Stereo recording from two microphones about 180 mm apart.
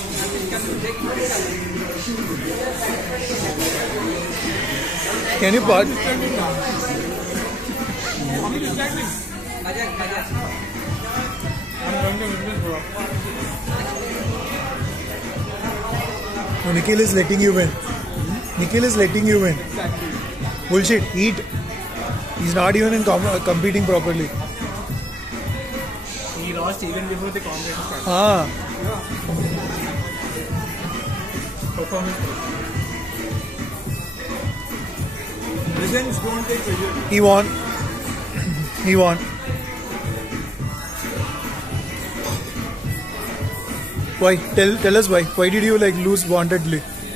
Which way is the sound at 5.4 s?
Centre (ahead or behind).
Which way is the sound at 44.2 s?
5° right (ahead or behind).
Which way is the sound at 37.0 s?
5° right (ahead or behind).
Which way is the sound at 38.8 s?
10° right (ahead or behind).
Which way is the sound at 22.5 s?
Centre (ahead or behind).